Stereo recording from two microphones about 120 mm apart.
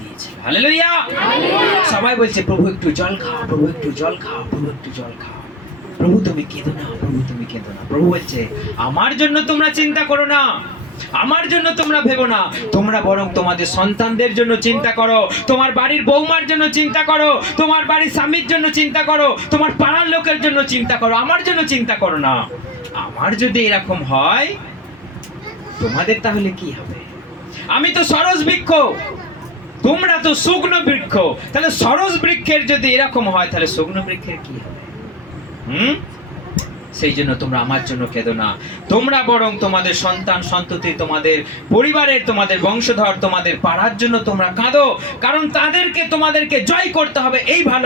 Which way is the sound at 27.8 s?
45° left (ahead or behind).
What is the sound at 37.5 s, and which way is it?
A man's voice, 55° left (ahead or behind).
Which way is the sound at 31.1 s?
55° left (ahead or behind).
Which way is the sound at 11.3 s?
50° left (ahead or behind).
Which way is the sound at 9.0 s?
50° left (ahead or behind).